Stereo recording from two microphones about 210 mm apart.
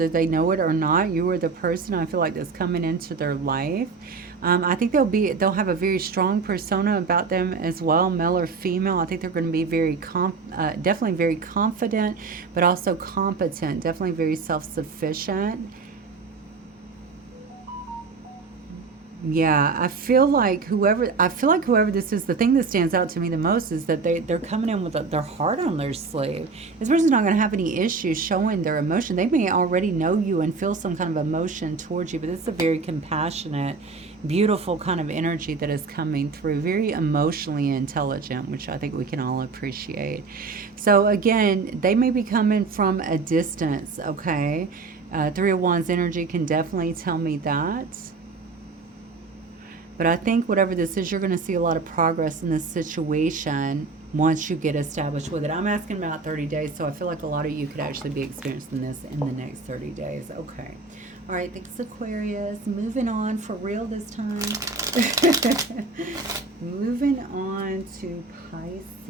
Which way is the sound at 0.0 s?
40° right (ahead or behind).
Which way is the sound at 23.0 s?
45° right (ahead or behind).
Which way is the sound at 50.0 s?
40° right (ahead or behind).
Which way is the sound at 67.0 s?
40° right (ahead or behind).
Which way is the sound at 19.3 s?
40° right (ahead or behind).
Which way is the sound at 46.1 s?
40° right (ahead or behind).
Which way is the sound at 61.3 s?
35° right (ahead or behind).